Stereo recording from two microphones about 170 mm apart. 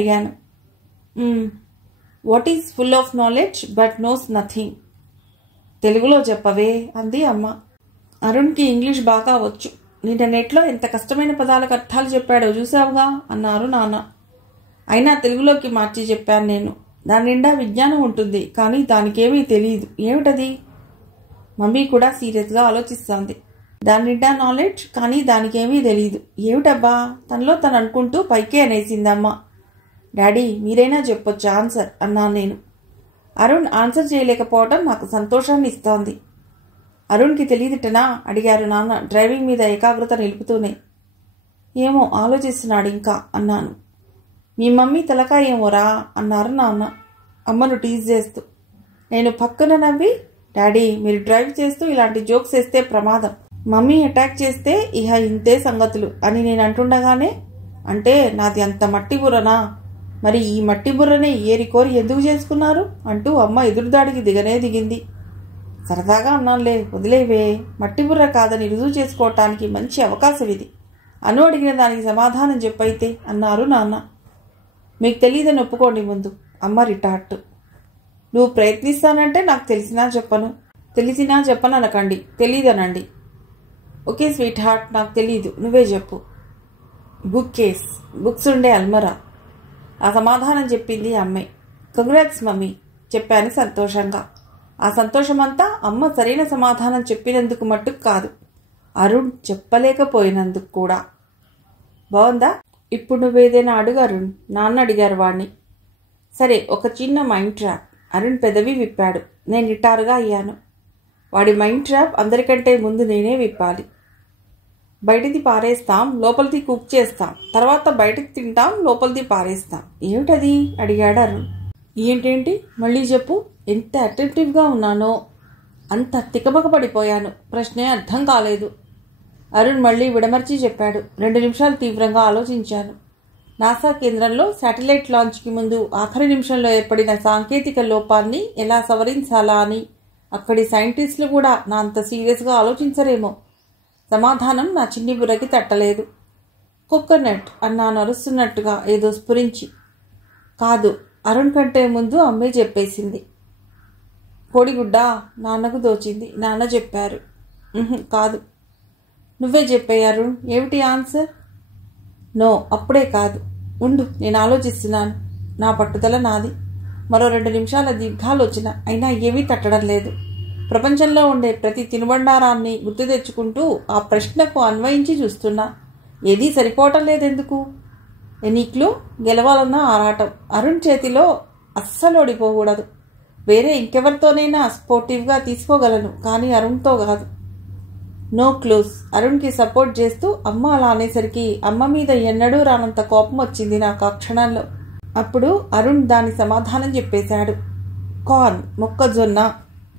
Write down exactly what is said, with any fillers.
What is full of knowledge but knows nothing. తెలుగులో చెప్పవే అంది అమ్మ. అరుణ్కి ఇంగ్లీష్ బాగా వచ్చు. నిన్న నెట్లో ఎంత కష్టమైన పదాలకు అర్థాలు చెప్పాడో చూసావుగా అన్నారు నాన్న. అయినా తెలుగులోకి మార్చి చెప్పాను నేను. దాని నిండా విజ్ఞానం ఉంటుంది, కానీ దానికేమీ తెలియదు. ఏమిటది? మమ్మీ కూడా సీరియస్గా ఆలోచిస్తోంది. దాని నిండా నాలెడ్జ్, కానీ దానికేమీ తెలియదు. ఏమిటబ్బా? తనలో తను అనుకుంటూ పైకే అనేసిందమ్మ. డాడీ మీరైనా చెప్పొచ్చు ఆన్సర్ అన్నాను నేను. అరుణ్ ఆన్సర్ చేయలేకపోవడం నాకు సంతోషాన్ని ఇస్తోంది. అరుణ్కి తెలియదుటనా అడిగారు నాన్న డ్రైవింగ్ మీద ఏకాగ్రత నిలుపుతూనే. ఏమో ఆలోచిస్తున్నాడు ఇంకా అన్నాను. మీ మమ్మీ తలకాయ ఏమోరా అన్నారు నాన్న అమ్మను టీజ్ చేస్తూ. నేను పక్కన నవ్వి, డాడీ మీరు డ్రైవ్ చేస్తూ ఇలాంటి జోక్స్ వేస్తే ప్రమాదం, మమ్మీ అటాక్ చేస్తే ఇహ ఇంతే సంగతులు అని నేను అంటుండగానే, అంటే నాది అంత మట్టి బుర్రనా, మరి ఈ మట్టి బుర్రనే ఏరికోరి ఎందుకు చేసుకున్నారు అంటూ అమ్మ ఎదురుదాడికి దిగనే దిగింది. సరదాగా అన్నానులే, వదిలేవే, మట్టి బుర్ర కాదని రుజువు చేసుకోవటానికి మంచి అవకాశం ఇది. అను అడిగిన దానికి సమాధానం చెప్పైతే అన్నారు నాన్న. మీకు తెలియదని ఒప్పుకోండి ముందు అమ్మ రిటార్ట్. నువ్వు ప్రయత్నిస్తానంటే నాకు తెలిసినా చెప్పను, తెలిసినా చెప్పను అనకండి, తెలీదనండి. ఓకే స్వీట్ హార్ట్, నాకు తెలీదు, నువ్వే చెప్పు. బుక్ కేస్, బుక్స్ ఉండే అల్మరా. ఆ సమాధానం చెప్పింది అమ్మే. కంగ్రాట్స్ మమ్మీ చెప్పాను సంతోషంగా. ఆ సంతోషమంతా అమ్మ సరైన సమాధానం చెప్పినందుకు మట్టుకు కాదు, అరుణ్ చెప్పలేకపోయినందుకు కూడా. బాగుందా? ఇప్పుడు నువ్వేదైనా అడుగు అరుణ్, నాన్న అడిగారు వాణ్ణి. సరే, ఒక చిన్న మైండ్ ట్రాప్. అరుణ్ పెదవి విప్పాడు. నేను నిటారుగా అయ్యాను. వాడి మైండ్ ట్రాప్ అందరికంటే ముందు నేనే విప్పాలి. బయటిది పారేస్తాం, లోపలిది కుక్ చేస్తాం, తర్వాత బయటకు తింటాం, లోపలిది పారేస్తాం. ఏమిటది అడిగాడు అరుణ్. ఏంటేంటి మళ్ళీ చెప్పు. ఎంత అటెంటివ్గా ఉన్నానో అంత తికమక పడిపోయాను. ప్రశ్నే అర్థం కాలేదు. అరుణ్ మళ్ళీ విడమర్చి చెప్పాడు. రెండు నిమిషాలు తీవ్రంగా ఆలోచించాను. నాసా కేంద్రంలో శాటిలైట్ లాంచ్కి ముందు ఆఖరి నిమిషంలో ఏర్పడిన సాంకేతిక లోపాన్ని ఎలా సవరించాలా అని అక్కడి సైంటిస్టులు కూడా నా అంత సీరియస్గా ఆలోచించరేమో. సమాధానం నా చిన్ని బుర్రకి తట్టలేదు. కోకోనట్ అన్నాను అరుస్తున్నట్టుగా ఏదో స్ఫురించి. కాదు, అరుణ్ కంటే ముందు అమ్మే చెప్పేసింది. కోడిగుడ్డ నాన్నకు దోచింది. నాన్న చెప్పారు. కాదు, నువ్వే చెప్పాయి అరుణ్. ఏమిటి ఆన్సర్? నో, అప్పుడే కాదు. ఉండు, నేను ఆలోచిస్తున్నాను. నా పట్టుదల నాది. మరో రెండు నిమిషాల దీర్ఘాలోచన అయినా ఏమీ తట్టడం లేదు. ప్రపంచంలో ఉండే ప్రతి తినుబండారాన్ని గుర్తు తెచ్చుకుంటూ ఆ ప్రశ్నకు అన్వయించి చూస్తున్నా. ఏదీ సరిపోవటం లేదెందుకు? Any clue? గెలవాలన్న ఆరాటం. అరుణ్ చేతిలో అస్సలు ఓడిపోకూడదు. వేరే ఇంకెవరితోనైనా స్పోర్టివ్గా తీసుకోగలను, కానీ అరుణ్తో కాదు. No clues. అరుణ్కి సపోర్ట్ చేస్తూ అమ్మ అలా అనేసరికి అమ్మ మీద ఎన్నడూ రానంత కోపం వచ్చింది నాకు ఆ క్షణంలో. అప్పుడు అరుణ్ దాని సమాధానం చెప్పేశాడు. కార్న్, మొక్కజొన్న.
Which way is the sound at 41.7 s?
45° right (ahead or behind).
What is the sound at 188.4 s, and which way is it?
Speech, 35° right (ahead or behind).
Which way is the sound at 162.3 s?
35° right (ahead or behind).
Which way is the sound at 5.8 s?
45° right (ahead or behind).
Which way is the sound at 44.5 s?
45° right (ahead or behind).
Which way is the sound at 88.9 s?
45° right (ahead or behind).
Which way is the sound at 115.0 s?
40° right (ahead or behind).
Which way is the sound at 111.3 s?
40° right (ahead or behind).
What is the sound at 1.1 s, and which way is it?
Speech, 45° right (ahead or behind).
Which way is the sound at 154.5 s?
35° right (ahead or behind).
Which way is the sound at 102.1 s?
45° right (ahead or behind).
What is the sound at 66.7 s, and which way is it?
A woman's voice, 45° right (ahead or behind).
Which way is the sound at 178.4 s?
35° right (ahead or behind).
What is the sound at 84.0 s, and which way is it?
A woman's voice, 45° right (ahead or behind).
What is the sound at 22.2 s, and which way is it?
Speech, 45° right (ahead or behind).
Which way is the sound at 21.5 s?
45° right (ahead or behind).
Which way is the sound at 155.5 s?
35° right (ahead or behind).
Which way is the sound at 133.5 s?
35° right (ahead or behind).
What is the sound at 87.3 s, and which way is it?
A woman's voice, 45° right (ahead or behind).